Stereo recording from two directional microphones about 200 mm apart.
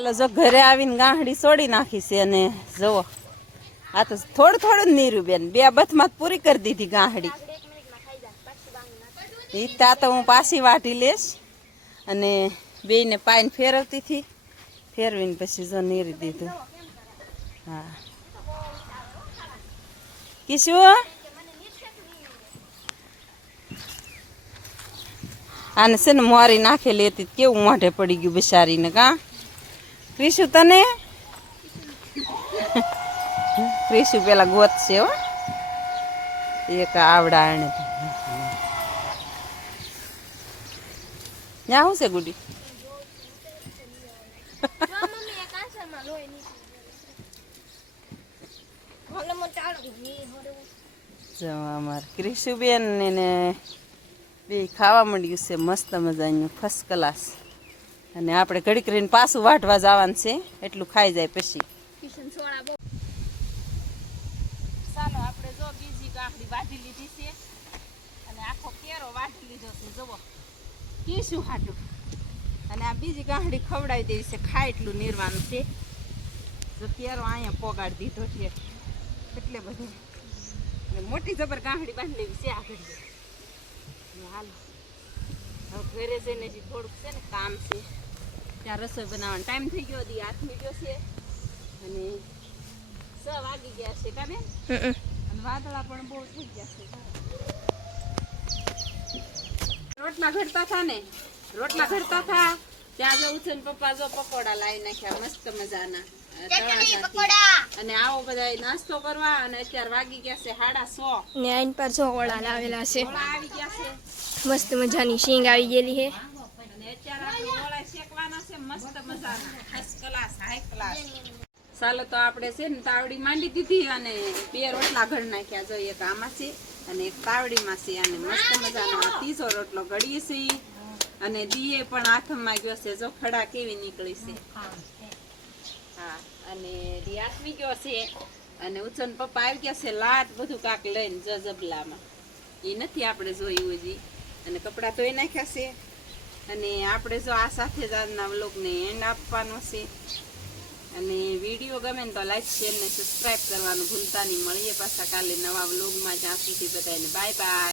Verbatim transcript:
જો ઘરે આવીને ગાંહડી છોડી નાખી છે અને જુઓ આ તો થોડું થોડું નીરું બેન બે બથમાં પૂરી કરી દીધી ગાંહડી. એ તા તો હું પાછી વાટી લેશ અને બેયને પાઈને ફેરવતી હતી ફેરવીને પછી જો નીરી દીધું. હા કિશુ આને છે ને મોરી નાખેલી હતી કેવું મોઢે પડી ગયું બિચારીને કા ક્રિશુ તને ક્રિશુ પેલા ગોત છે હો એક આવડા એને ત્યાં શું છે ગુડી અમારે ક્રિશુબેન ને બે ખાવા માંડ્યું છે મસ્ત મજાનું ફર્સ્ટ ક્લાસ. અને આપણે ઘડીક રહીને પાછું વાટવા જવાનું છે એટલું ખાઈ જાય પછી. ચાલો આપણે જો બીજી ગાંહડી વાટી લીધી છે અને આખો કેરો વાટી લીધો છે જુઓ કીશું હાટું. અને આ બીજી ગાંહડી ખવડાવી દેવી છે ખાય એટલું નિર્વાનું છે. જો કેરો અહીંયા પોગાડી દીધો છે એટલે બધું મોટી જબર ગાંહડી બાંધી લેવી છે આ ઘડી. હાલો હવે ઘરે જઈને હજી થોડુંક છે ને કામ છે ત્યાં રસોઈ બનાવવાનો ટાઈમ થઈ ગયો દી હાથ મીડ્યો છે અને છ વાગી ગયા છે કાને અને વાદળા પણ બહુ થઈ ગયા છે. રોટલા ઘડતા થા ને રોટલા ઘડતા થા ત્યાં જો ઉછન પપ્પા જો પકોડા લાવી નાખ્યા મસ્ત મજાના અને આવો બધા નાસ્તો કરવા. અને અત્યારે વાગી ગયા છે સાડા સો ને આઈન પર સો ઓળા લાવેલા છે આવી ગયા છે મસ્ત મજાની શીંગ આવી ગયેલી છે અને અત્યારે આપણે ઓળા શેકવાના છે મસ્ત મજાના ફર્સ્ટ ક્લાસ હાઈ ક્લાસ. ચાલો તો આપણે છે ને તાવડી માંડી દીધી અને બે રોટલા ઘડ નાખ્યા જો એક આમાં છે અને એક તાવડીમાં છે અને મસ્ત મજાનો આ ત્રીજો રોટલો ઘડીએ છે અને દીએ પણ હાથમાં ગયો છે જો ખડા કેવી નીકળી છે. હા અને દી હાથમી ગયો છે અને ઉચન પપ્પા આવી ગયા છે લાટ બધું કાક લઈને જજબલામાં એ નથી આપણે જોયું હજી. અને કપડાં ધોઈ નાખ્યા છે અને આપણે જો આ સાથે જ આજના વ્લોગને એન્ડ આપવાનો છે. અને વિડીયો ગમે ને તો લાઈક શેર ને સબસ્ક્રાઈબ કરવાનું ભૂલતા નહીં. મળીએ પાછા કાલે નવા વ્લોગમાં. જ્યાં સુધી બધાને બાય બાય.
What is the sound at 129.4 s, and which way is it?
A woman's voice, 15° left (ahead or behind).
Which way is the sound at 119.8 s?
40° left (ahead or behind).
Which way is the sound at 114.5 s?
5° right (ahead or behind).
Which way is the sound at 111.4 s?
10° right (ahead or behind).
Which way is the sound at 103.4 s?
45° left (ahead or behind).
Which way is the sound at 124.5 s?
20° left (ahead or behind).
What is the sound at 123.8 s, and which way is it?
Speech, centre (ahead or behind).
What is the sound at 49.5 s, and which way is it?
Speech, 45° left (ahead or behind).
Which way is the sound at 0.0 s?
Centre (ahead or behind).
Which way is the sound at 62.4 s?
60° left (ahead or behind).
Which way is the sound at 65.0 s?
10° left (ahead or behind).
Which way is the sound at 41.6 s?
10° left (ahead or behind).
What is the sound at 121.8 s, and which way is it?
A woman's voice, 20° left (ahead or behind).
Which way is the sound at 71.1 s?
5° left (ahead or behind).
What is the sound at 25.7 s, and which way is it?
Speech, 5° left (ahead or behind).